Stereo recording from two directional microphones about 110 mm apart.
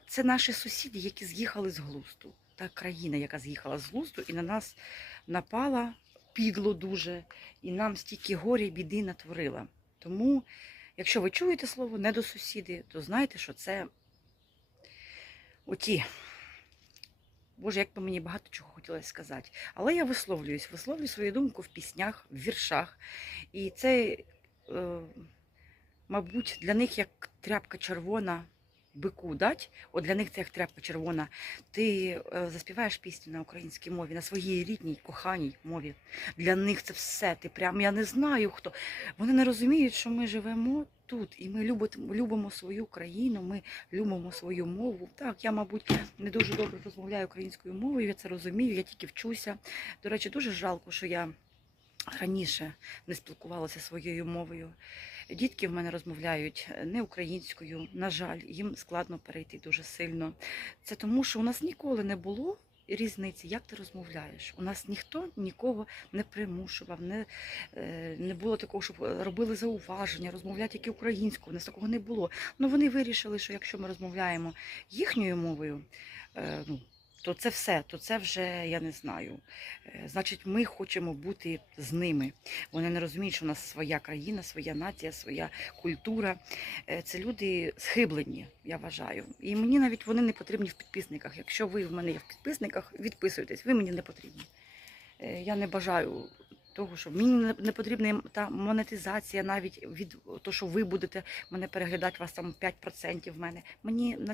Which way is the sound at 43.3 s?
Centre (ahead or behind).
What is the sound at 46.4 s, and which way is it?
Speech, 30° right (ahead or behind).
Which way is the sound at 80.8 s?
10° right (ahead or behind).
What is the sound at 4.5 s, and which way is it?
Speech, 25° right (ahead or behind).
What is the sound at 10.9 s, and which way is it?
Speech, 20° right (ahead or behind).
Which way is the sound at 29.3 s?
15° right (ahead or behind).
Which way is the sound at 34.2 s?
20° right (ahead or behind).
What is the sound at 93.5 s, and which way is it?
Speech, 20° right (ahead or behind).